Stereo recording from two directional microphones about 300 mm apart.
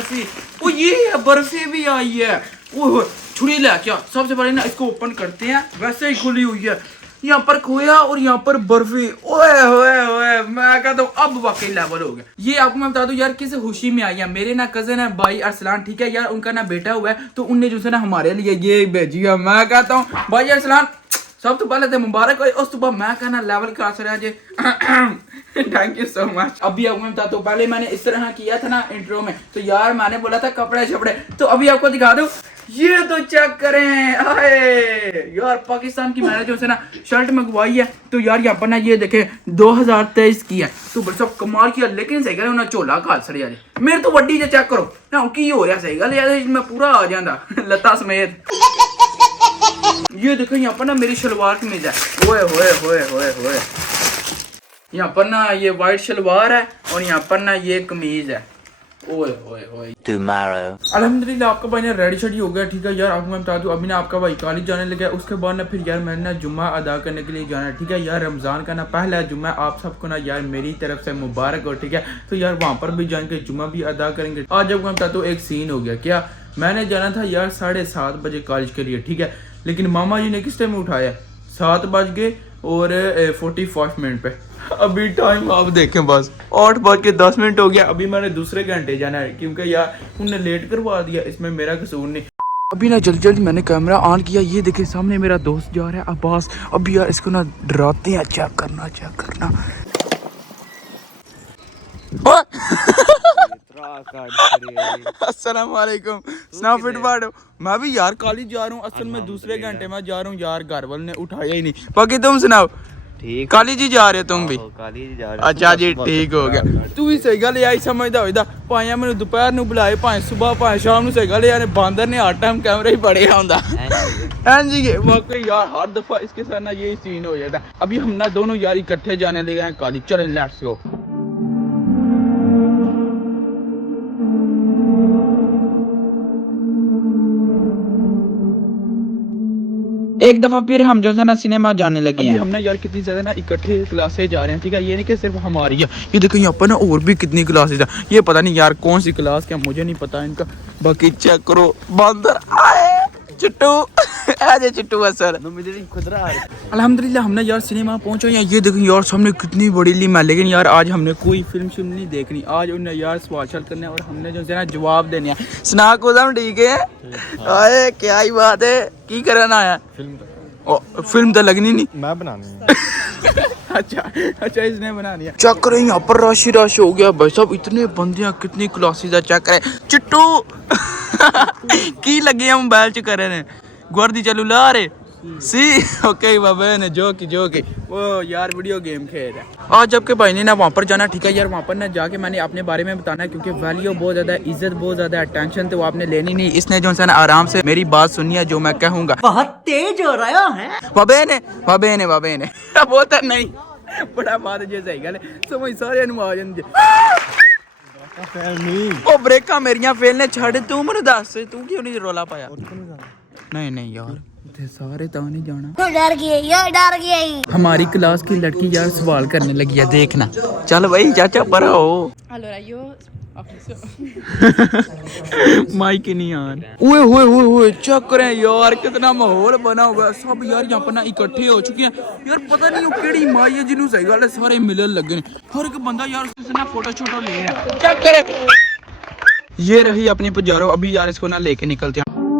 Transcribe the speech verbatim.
ओ ये बर्फी भी आई है। ओह छुरी लेके आ। सबसे पहले ना इसको ओपन करते हैं, वैसे ही खुली हुई है। यहाँ पर खोया और यहाँ पर बर्फी। ओए ओए ओए मैं कहता हूँ अब वाकई लेवल हो गया। ये आपको मैं बता दूं यार किस खुशी में आई है। मेरे ना कजन है भाई अरसलान, ठीक है यार, उनका ना बेटा हुआ है, तो उनने जो है ना हमारे लिए ये भेजी है। मैं कहता हूँ भाई अरसलान सब तो पहले तो मुबारक हो। उस तो मैं कहना लेवल क्रॉस रहा है। Thank you so much. अभी आपको मैं बताता हूँ, पहले मैंने इस तरह किया था ना इंट्रो में, तो यार मैंने बोला था कपड़े छपड़े, तो अभी आपको दिखा दूं। ये तो चेक करें यार, पाकिस्तान की मैंने जो है ना शर्ट मंगवाई है, तो यार यहाँ पर ना ये देखें दो हजार तेईस की है, तो बस सब कमाल किया। लेकिन सही गल झोला खाल सड़े यार मेरे तो वड्डी जो चेक करो ना की हो रहा। सही गल यार मैं पूरा आ जाता लता समेत। ये देखो यहाँ पर ना मेरी शलवार कमीज है। होए होए होए होए होए यहाँ पर ना ये वाइट शलवार है और यहाँ पर ना ये कमीज है। ओए ओए ओए अल्हम्दुलिल्लाह आपका भाई ना रेडी शेडी हो गया, ठीक है यार। आपको मैं बता दूं अभी ना आपका भाई कॉलेज जाने लगा। उसके बाद ना फिर यार मैंने ना जुम्मा अदा करने के लिए जाना है, ठीक है यार। रमजान का ना पहला जुम्मा, आप सबको ना यार मेरी तरफ से मुबारक हो, ठीक है। तो यार वहाँ पर भी जाएंगे, जुम्मा भी अदा करेंगे। आज आपको मैं बता दूं एक सीन हो गया। क्या मैंने जाना था यार साढ़े सात बजे कॉलेज के लिए, ठीक है, लेकिन मामा जी ने किस टाइम उठाया सात बज गए और फोर्टी फाइव मिनट पे। अभी टाइम आप देखें बस आठ बज के दस मिनट हो गया। अभी मैंने दूसरे घंटे जाना है क्योंकि यार उन्होंने लेट करवा दिया, इसमें मेरा कसूर नहीं। अभी ना जल्दी जल्दी मैंने कैमरा ऑन किया। ये देखिए सामने मेरा दोस्त जा रहा है अब्बास। अभी यार इसको ना डराते हैं, चेक करना चेक करना। अस्सलाम वालेकुम। स्नैपचैट पाड़ो। मैं भी यार कॉलेज जा रहा हूँ, असल में दूसरे घंटे में जा रहा हूँ यार, घर वाले ने उठाया ही नहीं। बाकी तुम सुनाओ, ठीक कॉलेज ही जा रहे तुम भी? कॉलेज जा रहे। अच्छा जी ठीक हो गया। तू भी सही गल यार समझदा होइदा, भाएं मैनू दोपहर नूं बुलाए, भाएं सुबह भाएं शाम नूं। सही गल यार बांदर ने हर टाइम कैमरा ही पड़ेगा हुंदा। हां जी वाकई यार हर दफा इसके साथ ना यही सीन हो जाता। अभी हम ना दोनों यार इकट्ठे जाने लगे हैं कॉलेज। चलें लेट्स गो। एक दफा फिर हम जो है ना सिनेमा जाने लगे हैं। हमने यार कितनी ज्यादा ना इकट्ठे क्लासेस जा रहे हैं, ठीक है। ये नहीं कि सिर्फ हमारी है, ये देखो यहाँ पर ना और भी कितनी क्लासेस है। ये पता नहीं यार कौन सी क्लास क्या, मुझे नहीं पता इनका। बाकी चेक करो बंदर आए चिट्टू आजे चिट्टू सर। अल्हम्दुलिल्लाह हमने यार सिनेमा पहुंचे हैं। ये देखो यार सामने कितनी बड़ी लिम है, लेकिन यार आज हमने कोई फिल्म शुल्म नहीं देखनी। आज उन्हें यार सवाल करने और हमने जो है ना जवाब देने हैं। सुना को ठीक है आए क्या ही बात है, की करना आया फिल्म ओ, फिल्म तो लगनी नहीं, मैं बनानी है। अच्छा अच्छा इसने बनानी है। चेक करें यहाँ पर रश ही रश हो गया भाई साहब, इतने बंदे हैं, कितनी क्लासेस है। चेक करें चिट्टू की लगे हम मोबाइल च करे ने गुर्दी चलू ला रे सी ओके बाबा ने जो की जो की वो यार वीडियो गेम खेल रहा है। आज आपके भाई ने ना वहाँ पर जाना, ठीक है यार। वहाँ पर ना जाके मैंने अपने बारे में बताना है क्योंकि वैल्यू बहुत ज़्यादा है, इज्जत बहुत ज़्यादा है, टेंशन तो आपने लेनी नहीं। इसने जो है ना आराम से मेरी बात सुनी है जो मैं कहूँगा। बहुत तेज हो रहा है बाबे ने बाबे ने बाबे ने बोलता नहीं बड़ा बात जैसा ही गल समझ सारे आ जाएंगे। ओ ब्रेका मेरिया फेल ने छड़ तू मैंने दस तू क्यों नहीं रोला पाया? नहीं नहीं यार सारे तो नहीं जाना। डर गई यार डर गई। हमारी क्लास की लड़की यार सवाल करने लगी है, देखना। चल भाई चाचा पर हो। Allora io माइक नहीं यार। ओए होए होए होए चेक करें यार कितना माहौल बना हुआ। सब यार यहाँ पर ना इकट्ठे हो चुके हैं यार। पता नहीं वो केड़ी माई है जिन्होंने सही गल सारे मिलन लगे ने। हर एक बंदा यार उससे ना फोटो शोटो ले रहा है। चेक करें ये रही अपनी पजारो। अभी यार इसको ना लेके निकलते हैं।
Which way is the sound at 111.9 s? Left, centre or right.
Centre.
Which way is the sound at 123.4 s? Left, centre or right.
Centre.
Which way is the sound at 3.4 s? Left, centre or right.
Centre.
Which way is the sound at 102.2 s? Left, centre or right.
Centre.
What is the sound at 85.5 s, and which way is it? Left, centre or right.
A man's voice, left.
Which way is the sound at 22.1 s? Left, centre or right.
Centre.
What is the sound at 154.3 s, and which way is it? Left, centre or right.
Speech, centre.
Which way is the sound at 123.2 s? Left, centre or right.
Left.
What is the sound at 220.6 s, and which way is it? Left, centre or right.
Speech, centre.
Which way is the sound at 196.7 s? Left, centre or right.
Centre.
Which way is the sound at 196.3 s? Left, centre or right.
Left.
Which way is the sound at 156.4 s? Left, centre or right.
Centre.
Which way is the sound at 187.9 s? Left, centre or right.
Centre.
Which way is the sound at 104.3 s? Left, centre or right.
Left.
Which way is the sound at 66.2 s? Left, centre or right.
Centre.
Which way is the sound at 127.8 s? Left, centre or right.
Centre.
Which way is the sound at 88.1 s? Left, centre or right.
Centre.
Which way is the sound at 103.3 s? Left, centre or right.
Centre.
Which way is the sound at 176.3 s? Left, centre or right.
Centre.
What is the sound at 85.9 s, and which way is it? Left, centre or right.
Speech, centre.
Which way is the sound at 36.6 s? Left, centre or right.
Centre.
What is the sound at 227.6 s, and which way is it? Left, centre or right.
A man's voice, centre.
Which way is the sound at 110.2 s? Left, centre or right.
Centre.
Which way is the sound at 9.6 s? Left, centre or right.
Centre.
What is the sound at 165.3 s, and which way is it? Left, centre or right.
Speech, left.